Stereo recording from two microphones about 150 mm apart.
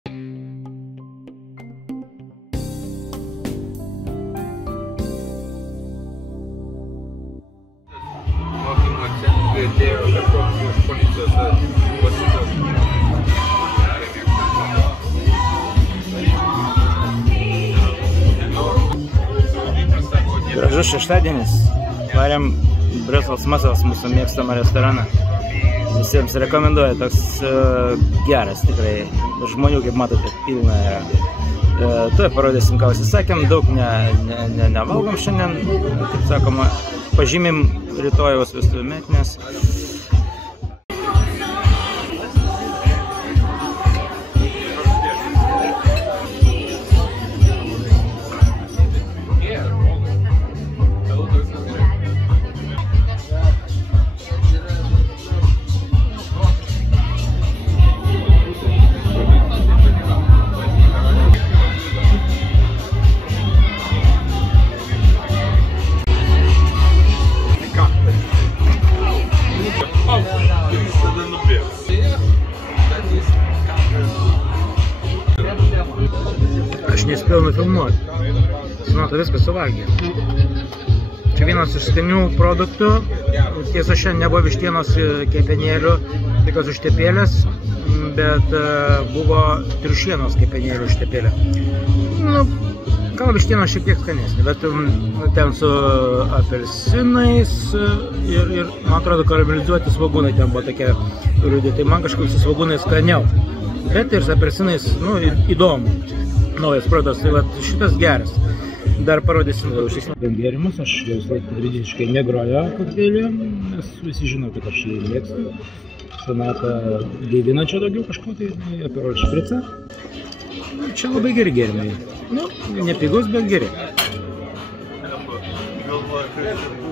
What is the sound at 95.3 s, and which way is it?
Speech, 25° right (ahead or behind).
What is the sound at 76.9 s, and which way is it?
Music, 20° right (ahead or behind).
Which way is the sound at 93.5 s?
20° right (ahead or behind).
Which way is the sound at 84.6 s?
15° right (ahead or behind).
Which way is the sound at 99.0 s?
20° right (ahead or behind).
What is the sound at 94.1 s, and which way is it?
Music, 15° right (ahead or behind).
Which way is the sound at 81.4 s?
10° right (ahead or behind).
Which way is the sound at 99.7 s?
25° right (ahead or behind).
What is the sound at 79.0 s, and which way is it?
Music, 15° right (ahead or behind).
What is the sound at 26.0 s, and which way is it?
Speech, 15° right (ahead or behind).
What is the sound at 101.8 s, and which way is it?
Speech, 25° right (ahead or behind).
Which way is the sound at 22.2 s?
10° right (ahead or behind).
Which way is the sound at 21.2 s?
15° right (ahead or behind).